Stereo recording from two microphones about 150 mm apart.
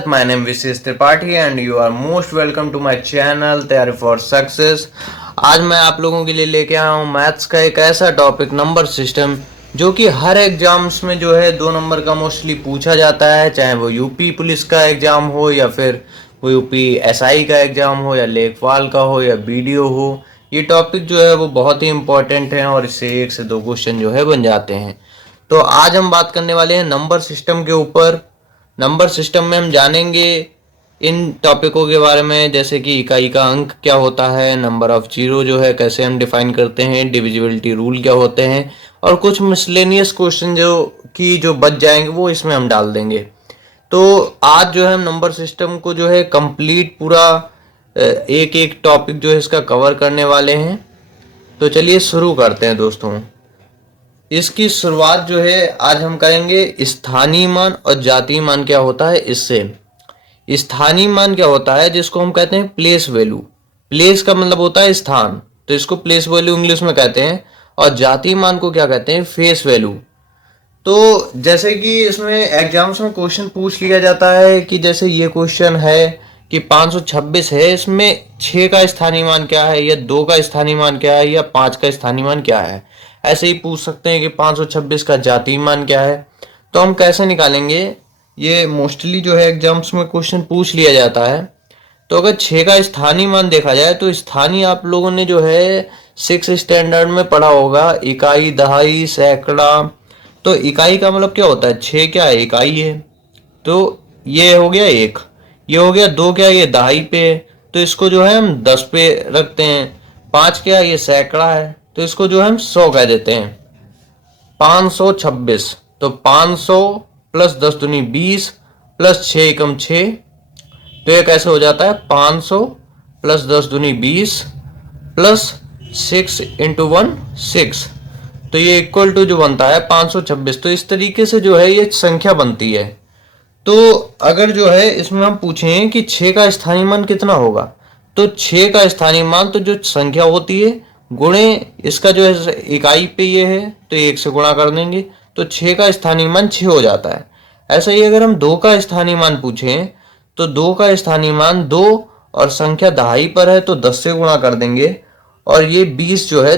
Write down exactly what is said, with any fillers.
My name is Vishesh Tripathi and you are most welcome to my channel Tayari for Success। आज मैं आप लोगों के लिए लेके आया हूँ मैथ्स का एक ऐसा टॉपिक नंबर सिस्टम जो कि हर एग्जाम्स में जो है दो नंबर का मोस्टली पूछा जाता है, चाहे वो यूपी पुलिस का एग्जाम हो या फिर वो यूपी एसआई का एग्जाम हो या लेखपाल का हो या बीडीओ हो। ये टॉपिक जो है वो बहुत ही इम्पोर्टेंट है और इससे एक से दो क्वेश्चन जो है बन जाते हैं। तो आज हम बात करने वाले हैं नंबर सिस्टम के ऊपर। नंबर सिस्टम में हम जानेंगे इन टॉपिकों के बारे में, जैसे कि इकाई का अंक क्या होता है, नंबर ऑफ जीरो जो है कैसे हम डिफाइन करते हैं, डिविजिबिलिटी रूल क्या होते हैं और कुछ मिसलेनियस क्वेश्चन जो कि जो बच जाएंगे वो इसमें हम डाल देंगे। तो आज जो है हम नंबर सिस्टम को जो है कंप्लीट पूरा एक एक टॉपिक जो है इसका कवर करने वाले हैं। तो चलिए शुरू करते हैं दोस्तों। इसकी शुरुआत जो है आज हम करेंगे स्थानीय मान और जातीय मान क्या होता है इससे। स्थानीय मान क्या होता है, जिसको हम कहते हैं प्लेस वैल्यू। प्लेस का मतलब होता है स्थान, तो इसको प्लेस वैल्यू इंग्लिश में कहते हैं। और जातीय मान को क्या कहते हैं, फेस वैल्यू। तो जैसे कि इसमें एग्जाम्स में क्वेश्चन पूछ लिया जाता है कि जैसे ये क्वेश्चन है कि पाँच सौ छब्बीस है, इसमें छः का स्थानीय मान क्या है या दो का स्थानीय मान क्या है या पाँच का स्थानीय मान क्या है। ऐसे ही पूछ सकते हैं कि पाँच सौ छब्बीस का जातीय मान क्या है। तो हम कैसे निकालेंगे, ये मोस्टली जो है एग्जाम्स में क्वेश्चन पूछ लिया जाता है। तो अगर छः का स्थानीय मान देखा जाए तो स्थानीय आप लोगों ने जो है सिक्स स्टैंडर्ड में पढ़ा होगा, इकाई, दहाई, सैकड़ा। तो इकाई का मतलब क्या होता है, छः क्या है, इकाई है। तो ये हो गया एक, ये हो गया दो, क्या ये दहाई पे, तो इसको जो है हम दस पे रखते हैं। पाँच क्या ये सैकड़ा है, तो इसको जो है हम सौ कह देते हैं। पाँच सौ छब्बीस, तो पाँच सौ प्लस दस दूनी बीस प्लस छः एकम छः, तो ये कैसे हो जाता है पाँच सौ प्लस दस दूनी बीस plus six into one six, तो ये इक्वल टू जो बनता है पाँच सौ छब्बीस। तो इस तरीके से जो है ये संख्या बनती है। तो अगर जो है इसमें हम पूछें कि छः का स्थानीय मान कितना होगा, तो छः का स्थानीय मान तो जो संख्या होती है गुणे इसका जो है इकाई पे ये है तो एक से गुणा कर देंगे, तो छः का स्थानीय मान छः हो जाता है। ऐसा ही अगर हम दो का स्थानीय मान पूछें तो दो का स्थानीय मान दो और संख्या दहाई पर है तो दस से गुणा कर देंगे, और ये बीस जो है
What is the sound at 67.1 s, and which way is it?
Speech, 30° right (ahead or behind).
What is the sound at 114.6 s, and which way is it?
A man's voice, 30° right (ahead or behind).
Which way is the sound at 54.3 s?
40° right (ahead or behind).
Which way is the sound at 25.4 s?
20° right (ahead or behind).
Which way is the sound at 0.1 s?
15° right (ahead or behind).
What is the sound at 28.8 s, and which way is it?
Speech, 35° right (ahead or behind).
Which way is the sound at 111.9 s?
35° right (ahead or behind).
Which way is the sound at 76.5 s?
40° right (ahead or behind).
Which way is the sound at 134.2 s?
45° right (ahead or behind).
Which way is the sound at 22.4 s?
20° right (ahead or behind).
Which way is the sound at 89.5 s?
45° right (ahead or behind).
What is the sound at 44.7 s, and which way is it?
Speech, 35° right (ahead or behind).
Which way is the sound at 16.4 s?
35° right (ahead or behind).